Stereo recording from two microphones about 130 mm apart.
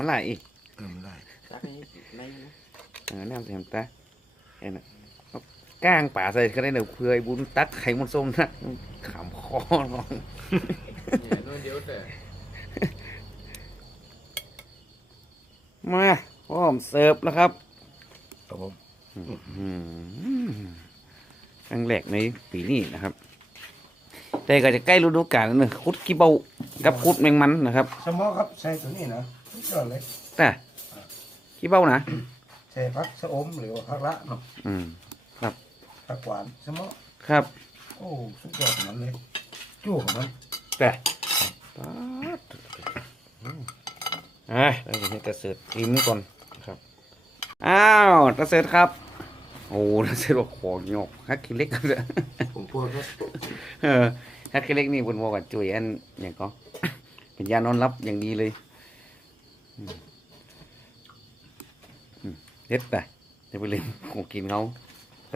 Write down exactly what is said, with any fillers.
lại lạiน้ำเสียมตาเอ็นก้างป่าใส่ก็ได้เดี๋ยวเพื่อบุญตักไข่มันส้มนะขำคอมองมาพร้อมเสิร์ฟแล้วครับครับผมครั้งแรกในปีนี้นะครับแต่ก็จะใกล้ฤดูกาลนึงคุดขี้เบากับคุดแมงมันนะครับสมอครับใส่ตัวนี้นะก็เลยแต่ขี้เบานะใส่ผักชะอมหรือผักละเนาะอืมครับผักหวานสมอครับโอ้สุดยอดของมันเลยจู่ของมันแต่อ่ะเราจะให้ตะเสด็จกินก่อนครับอ้าวตะเสด็จครับโอ้ตะเสด็จบอกของหยกฮักขี้เล็กเลยผมพูดครับเออฮักขี้เล็กนี่บนวัวกับจุ๋ยอันอย่างก็เป็นยานอนรับอย่างดีเลยเด็ดแต่จะไปเล่นของกินเขา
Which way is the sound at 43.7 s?
30° left (ahead or behind).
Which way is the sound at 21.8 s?
Centre (ahead or behind).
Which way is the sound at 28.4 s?
25° left (ahead or behind).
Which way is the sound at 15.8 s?
20° left (ahead or behind).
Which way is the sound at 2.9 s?
10° left (ahead or behind).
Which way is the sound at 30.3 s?
5° left (ahead or behind).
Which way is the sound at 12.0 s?
20° left (ahead or behind).